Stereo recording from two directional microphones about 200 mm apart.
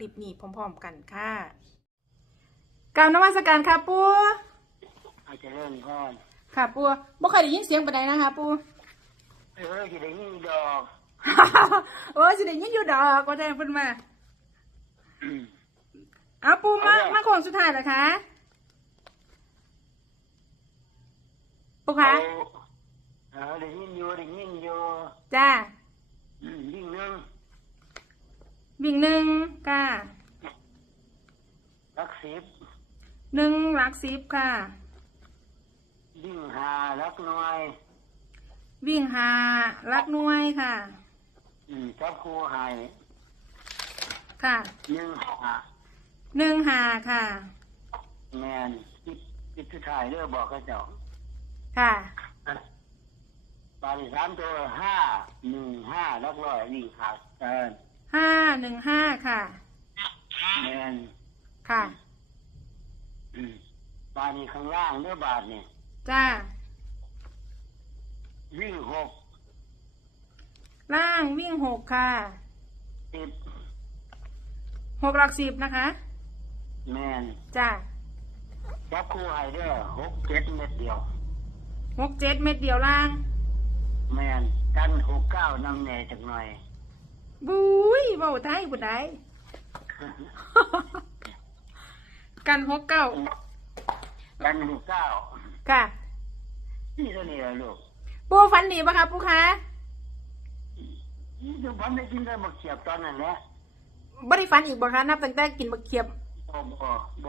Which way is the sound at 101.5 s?
60° right (ahead or behind).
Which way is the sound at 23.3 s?
60° right (ahead or behind).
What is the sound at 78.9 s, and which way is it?
A man's voice, 60° right (ahead or behind).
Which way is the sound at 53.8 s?
60° right (ahead or behind).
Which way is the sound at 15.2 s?
65° right (ahead or behind).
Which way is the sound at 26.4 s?
60° right (ahead or behind).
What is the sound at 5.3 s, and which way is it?
A man's voice, 60° right (ahead or behind).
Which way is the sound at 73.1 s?
60° right (ahead or behind).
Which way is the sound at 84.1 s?
60° right (ahead or behind).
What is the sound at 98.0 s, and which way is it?
A woman's voice, 10° right (ahead or behind).